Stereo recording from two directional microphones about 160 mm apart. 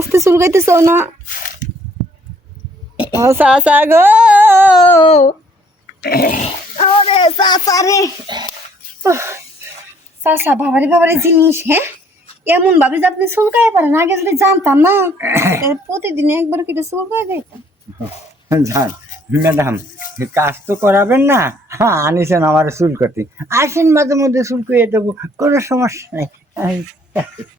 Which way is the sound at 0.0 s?
15° right (ahead or behind).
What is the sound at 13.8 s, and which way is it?
A child's voice, 15° right (ahead or behind).